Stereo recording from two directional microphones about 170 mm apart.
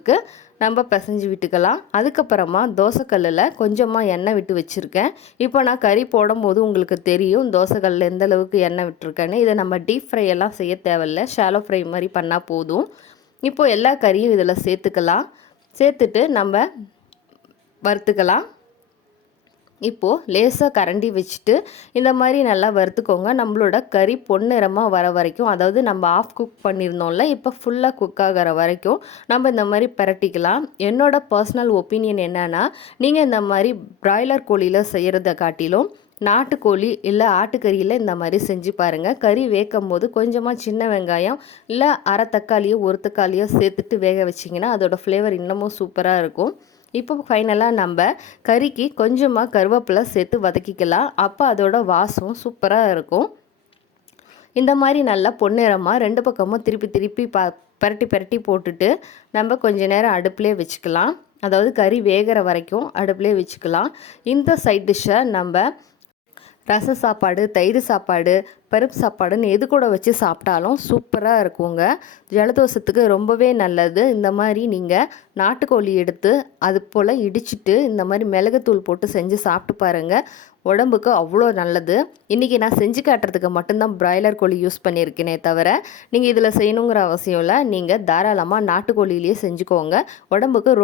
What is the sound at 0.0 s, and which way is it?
A woman's voice, 40° left (ahead or behind).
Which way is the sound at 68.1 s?
45° left (ahead or behind).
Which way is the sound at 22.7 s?
40° left (ahead or behind).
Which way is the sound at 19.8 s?
40° left (ahead or behind).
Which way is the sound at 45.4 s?
40° left (ahead or behind).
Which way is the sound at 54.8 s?
40° left (ahead or behind).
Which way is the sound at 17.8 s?
45° left (ahead or behind).